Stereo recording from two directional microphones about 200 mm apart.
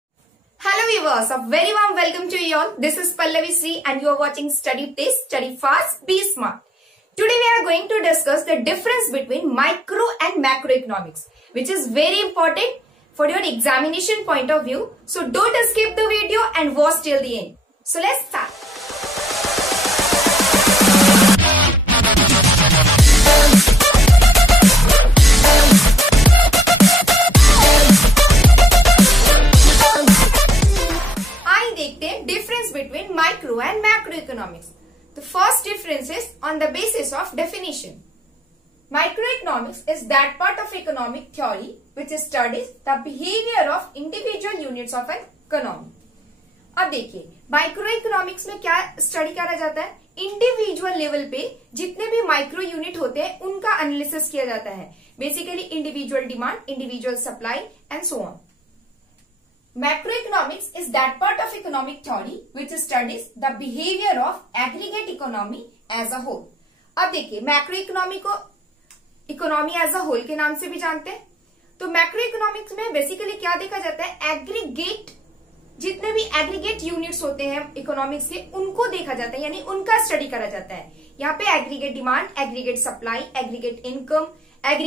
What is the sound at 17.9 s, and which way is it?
Music, centre (ahead or behind).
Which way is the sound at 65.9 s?
25° left (ahead or behind).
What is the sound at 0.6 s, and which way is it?
A woman's voice, centre (ahead or behind).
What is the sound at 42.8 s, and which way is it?
A woman's voice, 10° left (ahead or behind).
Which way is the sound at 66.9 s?
15° left (ahead or behind).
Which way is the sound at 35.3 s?
Centre (ahead or behind).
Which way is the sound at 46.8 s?
15° left (ahead or behind).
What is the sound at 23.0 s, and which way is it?
Music, centre (ahead or behind).